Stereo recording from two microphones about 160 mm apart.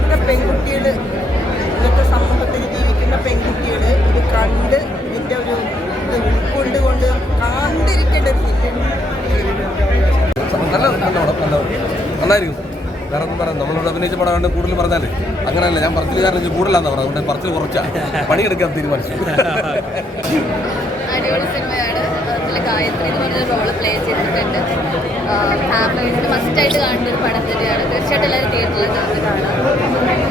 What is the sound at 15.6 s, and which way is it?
A man's voice, 25° left (ahead or behind).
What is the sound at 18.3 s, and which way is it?
A man's voice, 20° left (ahead or behind).